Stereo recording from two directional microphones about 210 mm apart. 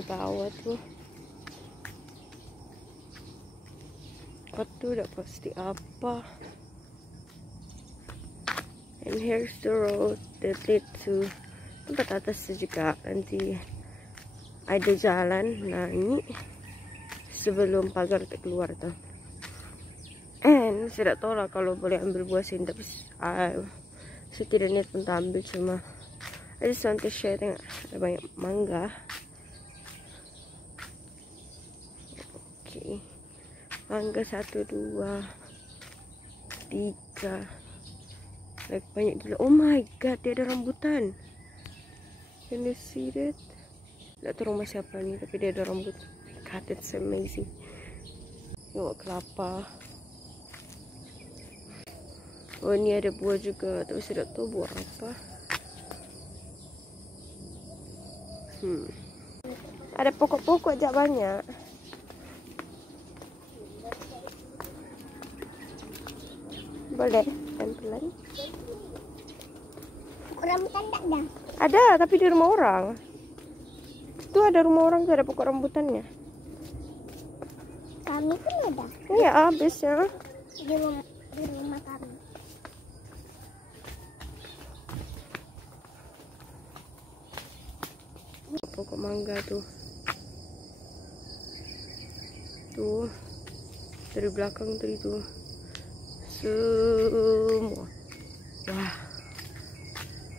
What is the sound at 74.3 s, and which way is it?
Speech, centre (ahead or behind).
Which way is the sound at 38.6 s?
5° left (ahead or behind).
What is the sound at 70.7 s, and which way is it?
A child's voice, 25° left (ahead or behind).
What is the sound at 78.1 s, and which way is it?
A child's voice, 25° left (ahead or behind).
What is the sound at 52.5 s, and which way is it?
Speech, 5° left (ahead or behind).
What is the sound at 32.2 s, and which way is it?
Walk, 5° left (ahead or behind).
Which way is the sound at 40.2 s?
10° left (ahead or behind).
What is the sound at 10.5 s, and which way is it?
Speech, 10° left (ahead or behind).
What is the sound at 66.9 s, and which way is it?
Speech, 10° left (ahead or behind).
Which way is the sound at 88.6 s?
10° left (ahead or behind).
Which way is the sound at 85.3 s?
5° left (ahead or behind).